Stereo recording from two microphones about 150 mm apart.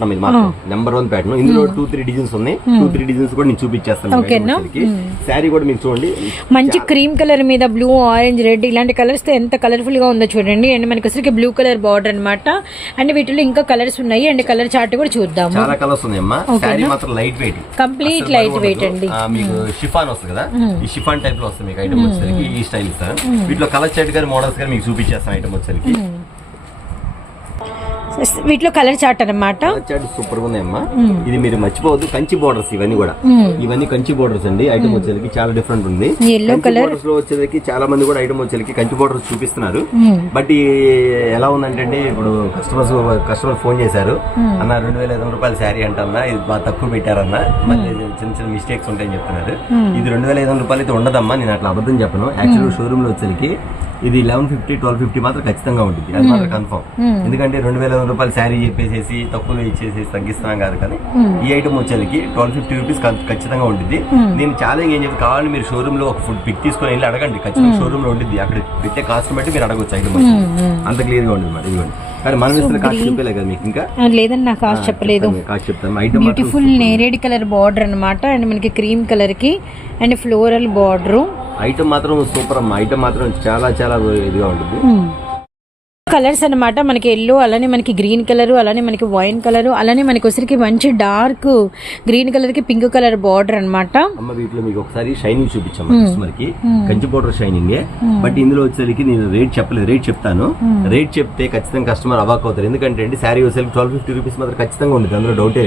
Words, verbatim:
ఇది మాత్రం number one pattern. ఇందులో టూ త్రీ డిజైన్స్ ఉన్నాయి. టూ త్రీ డిజైన్స్ కూడా నేను చూపించేస్తాను. శారీ కూడా మీరు చూడండి, మంచి క్రీమ్ కలర్ మీద బ్లూ, ఆరెంజ్, రెడ్ ఇలాంటి కలర్స్ తో ఎంత కలర్ఫుల్ గా ఉందో చూడండి. అండ్ మనకి వచ్చరికి బ్లూ కలర్ బార్డర్ అనమాట. అండ్ వీటిలో ఇంకా కలర్స్ ఉన్నాయి. అండ్ కలర్ చార్ట్ కూడా చూద్దాం. చాలా కలర్స్ ఉన్నాయి అమ్మా. శారీ మాత్రం light weight, complete light weight అండి. మీకు షిఫాన్ వస్తుంది కదా, ఈ షిఫాన్ టైప్ లో వస్తుంది మీకు ఐటమ్ వచ్చేసరికి. ఈ స్టైల్ ఇస్తాను. వీటిలో కలర్ చార్ట్ గారి మోడల్స్ గారి మీకు చూపించేస్తాను ఐటమ్ వచ్చేసరికి. వీటిలో కలర్ చార్ట్ అనమాట. సూపర్ గా ఉన్నాయమ్మా. ఇది మీరు మర్చిపోవద్దు, కంచి బోర్డర్స్ ఇవన్నీ కూడా. ఇవన్నీ కంచి బోర్డర్స్ అండి. ఐటమ్ వచ్చేసరికి చాలా డిఫరెంట్ ఉంది. ఎల్లో కలర్ లో వచ్చేసరికి చాలా మంది కూడా ఐటమ్ వచ్చేసరికి కంచి బోర్డర్స్ చూపిస్తున్నారు. బట్ ఎలా ఉందంటే ఇప్పుడు కస్టమర్స్ కస్టమర్ ఫోన్ చేశారు, అన్న రెండు వేల ఐదు వందల రూపాయల శారీ అంటన్నా, ఇది బాగా తక్కువ పెట్టారన్న, మళ్ళీ చిన్న చిన్న మిస్టేక్స్ ఉంటాయని చెప్తున్నారు. ఇది రెండు వేల ఐదు వందల రూపాయలు అయితే ఉండదమ్మా, నేను అట్లా అబద్ధం చెప్పను. యాక్చువల్ షోరూమ్ లో వచ్చేసరికి ఇది లెవెన్ ఫిఫ్టీ ట్వెల్వ్ ఫిఫ్టీ మాత్రం ఖచ్చితంగా ఉంటుంది. అది మాత్రం కన్ఫర్మ్. ఎందుకంటే రెండు వేల ఐదు రూపాయలు శారీ చెప్పేసి తక్కువలో ఇచ్చేసి తగ్గిస్తున్నాం కాదు. కానీ ఈ ఐటమ్ వచ్చేసరికి ట్వెల్వ్ ఫిఫ్టీ రూపీస్ ఖచ్చితంగా ఉంటుంది. నేను చాలా ఏం చెప్పి కావాలని మీరు షోరూమ్ లో ఒక ఫుడ్ పిక్ తీసుకొని వెళ్ళి అడగండి. ఖచ్చితంగా షోరూమ్ లో ఉంటుంది. అక్కడ పెట్టే కాస్ట్ బట్టి మీరు అడగొచ్చు ఐటమ్. అంత క్లియర్ గా ఉంటుంది. ఇదిగోండి. కానీ మనం ఇస్తున్న కాస్ట్ చెప్పలే కదా మీకు. ఇంకా లేదని నా కాస్ట్ చెప్పలేదు. కాస్ట్ చెప్తాను. ఐటమ్ బ్యూటిఫుల్ నేరేడ్ కలర్ బార్డర్ అనమాట. అండ్ మనకి క్రీమ్ కలర్ కి అండ్ ఫ్లోరల్ బార్డర్. ఐటమ్ మాత్రం సూపర్ అమ్మా. ఐటమ్ మాత్రం చాలా చాలా ఇదిగా ఉంటుంది. కలర్స్ అనమాట. మనకి ఎల్లో, అలానే మనకి గ్రీన్ కలర్, అలానే మనకి వైన్ కలర్, అలానే మనకి వచ్చరికి మంచి డార్క్ గ్రీన్ కలర్ కి పింక్ కలర్ బార్డర్ అనమాట. అమ్మ వీటిలో మీకు ఒకసారి షైనింగ్ చూపించాము కస్టమర్కి. Kanchi border shining. బట్ ఇందులో వచ్చేసరికి నేను రేట్ చెప్పలేదు. రేట్ చెప్తాను. రేట్ చెప్తే ఖచ్చితంగా కస్టమర్ అవాక్ అవుతారు. ఎందుకంటే శారీ వచ్చేసరికి ట్వెల్వ్ ఫిఫ్టీ రూపీస్ మాత్రం ఖచ్చితంగా ఉంటుంది. అందులో డౌటే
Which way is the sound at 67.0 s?
Centre (ahead or behind).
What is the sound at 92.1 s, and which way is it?
Speech, 5° right (ahead or behind).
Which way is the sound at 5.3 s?
10° left (ahead or behind).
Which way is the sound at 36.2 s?
Centre (ahead or behind).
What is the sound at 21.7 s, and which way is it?
Speech, 5° right (ahead or behind).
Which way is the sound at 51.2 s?
15° left (ahead or behind).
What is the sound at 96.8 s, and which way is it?
Speech, 20° left (ahead or behind).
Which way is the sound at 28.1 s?
Centre (ahead or behind).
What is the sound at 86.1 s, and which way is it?
Speech, centre (ahead or behind).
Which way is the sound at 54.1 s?
25° left (ahead or behind).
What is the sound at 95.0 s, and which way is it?
Speech, 5° left (ahead or behind).